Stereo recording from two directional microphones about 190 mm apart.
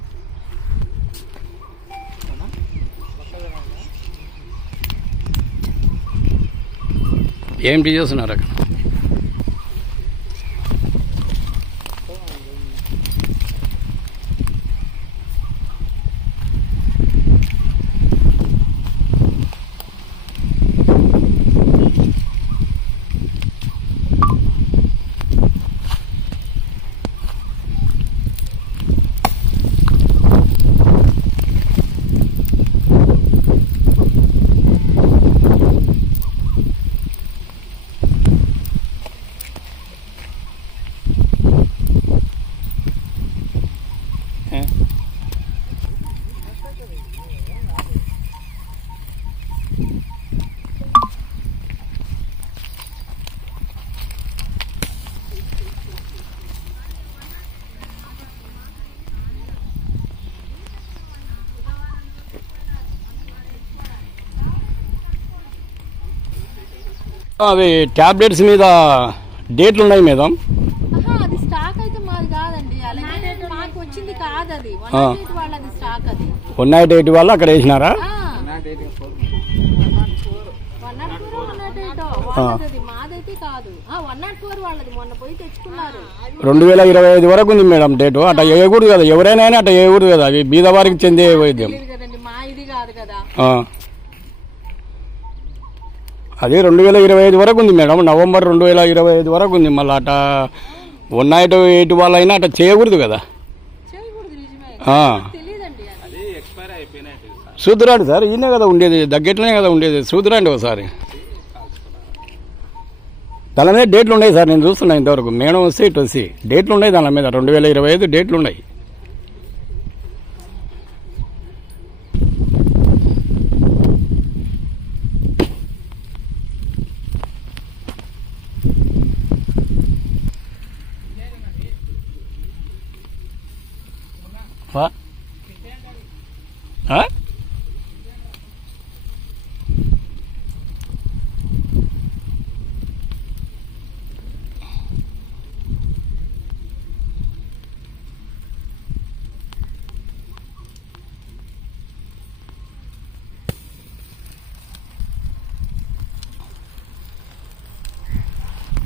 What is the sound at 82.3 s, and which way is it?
Speech, 25° left (ahead or behind).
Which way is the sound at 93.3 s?
5° left (ahead or behind).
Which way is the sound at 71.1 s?
Centre (ahead or behind).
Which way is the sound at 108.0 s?
15° left (ahead or behind).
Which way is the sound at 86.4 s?
10° left (ahead or behind).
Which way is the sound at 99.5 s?
5° left (ahead or behind).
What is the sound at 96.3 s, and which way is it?
A man's voice, 15° left (ahead or behind).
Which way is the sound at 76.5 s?
5° left (ahead or behind).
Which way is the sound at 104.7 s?
Centre (ahead or behind).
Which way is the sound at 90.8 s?
10° left (ahead or behind).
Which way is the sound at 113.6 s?
15° left (ahead or behind).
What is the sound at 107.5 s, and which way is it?
A man's voice, 5° left (ahead or behind).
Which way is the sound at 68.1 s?
Centre (ahead or behind).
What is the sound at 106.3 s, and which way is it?
Vehicle, 5° left (ahead or behind).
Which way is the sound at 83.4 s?
20° right (ahead or behind).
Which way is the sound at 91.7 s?
5° right (ahead or behind).